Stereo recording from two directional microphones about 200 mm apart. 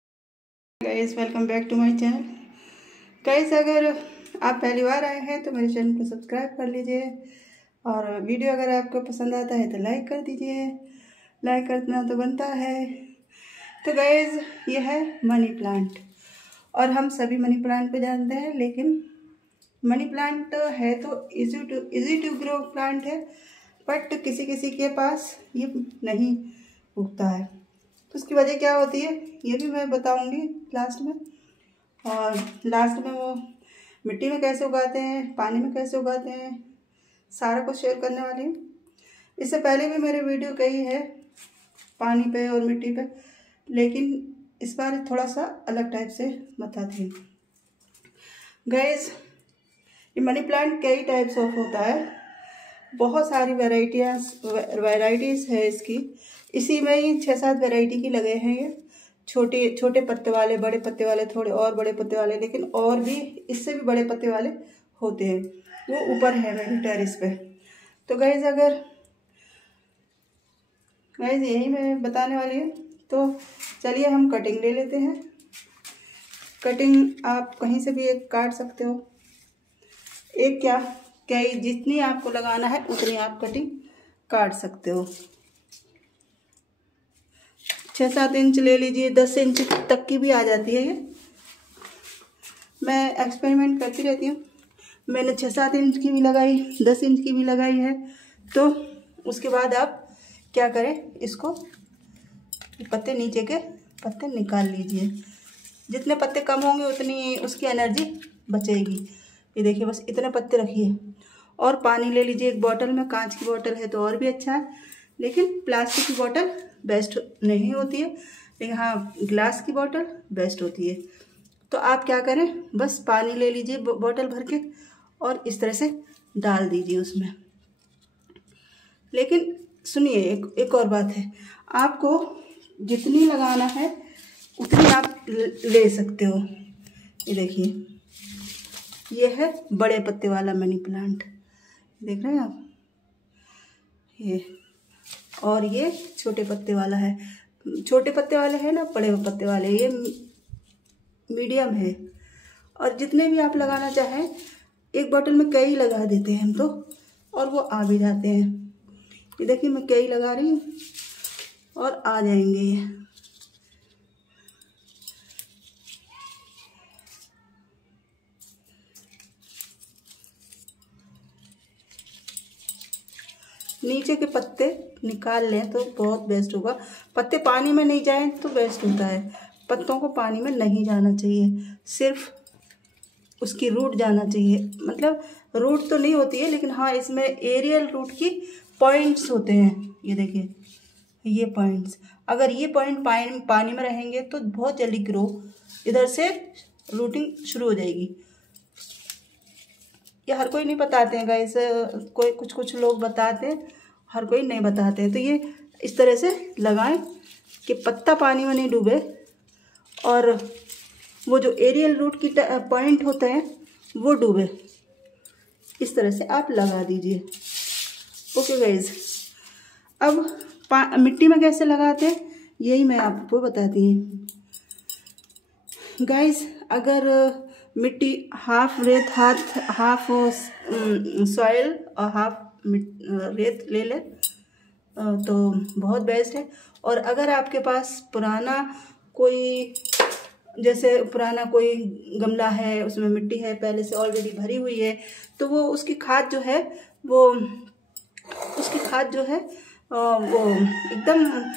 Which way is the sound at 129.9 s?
Centre (ahead or behind).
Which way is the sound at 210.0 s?
5° right (ahead or behind).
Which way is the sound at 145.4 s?
15° left (ahead or behind).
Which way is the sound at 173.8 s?
15° left (ahead or behind).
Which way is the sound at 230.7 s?
5° left (ahead or behind).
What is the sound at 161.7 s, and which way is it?
Speech, 20° left (ahead or behind).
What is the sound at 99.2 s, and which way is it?
Speech, centre (ahead or behind).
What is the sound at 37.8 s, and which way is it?
A woman's voice, 5° right (ahead or behind).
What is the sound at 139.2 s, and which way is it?
Speech, 15° left (ahead or behind).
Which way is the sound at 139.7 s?
5° left (ahead or behind).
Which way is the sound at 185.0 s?
15° left (ahead or behind).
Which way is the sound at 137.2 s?
15° left (ahead or behind).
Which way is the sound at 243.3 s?
15° right (ahead or behind).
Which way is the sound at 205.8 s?
Centre (ahead or behind).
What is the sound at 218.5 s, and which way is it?
Speech, 15° left (ahead or behind).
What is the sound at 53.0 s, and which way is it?
A woman's voice, centre (ahead or behind).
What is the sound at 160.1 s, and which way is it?
Speech, 20° left (ahead or behind).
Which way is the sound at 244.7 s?
Centre (ahead or behind).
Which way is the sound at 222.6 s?
25° left (ahead or behind).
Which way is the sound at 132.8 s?
25° right (ahead or behind).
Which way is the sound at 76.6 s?
15° right (ahead or behind).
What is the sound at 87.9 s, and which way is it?
Speech, 5° left (ahead or behind).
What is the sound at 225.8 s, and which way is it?
Speech, 25° left (ahead or behind).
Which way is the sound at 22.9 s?
5° right (ahead or behind).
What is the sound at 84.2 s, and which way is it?
Speech, 15° left (ahead or behind).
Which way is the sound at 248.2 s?
5° left (ahead or behind).